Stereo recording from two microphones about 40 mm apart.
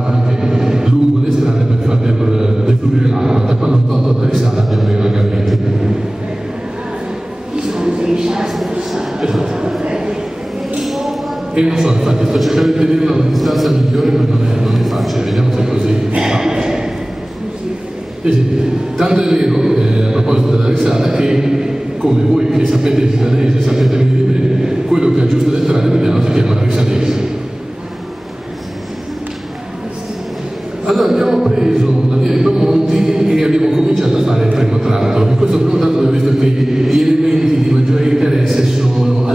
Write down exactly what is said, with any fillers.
qualche lungo le strade per far defluire l'acqua. Da quando ho tolto la risata abbiamo i pagamenti. Esatto. E non so, infatti sto cercando di tenerla alla distanza migliore, ma non è, non è facile, vediamo se così va. Eh sì. Tanto è vero, eh, a proposito della risata, che come voi che sapete il milanese, sapete meglio di me, quello che aggiusta le entrate a Milano si chiama risanese. Allora abbiamo preso la via di Pamonti e abbiamo cominciato a fare il primo tratto. In questo primo tratto abbiamo visto che gli elementi di maggiore interesse sono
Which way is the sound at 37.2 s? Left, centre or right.
Centre.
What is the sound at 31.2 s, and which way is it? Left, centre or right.
Music, centre.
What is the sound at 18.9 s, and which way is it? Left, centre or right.
Speech, centre.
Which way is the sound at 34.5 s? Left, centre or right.
Centre.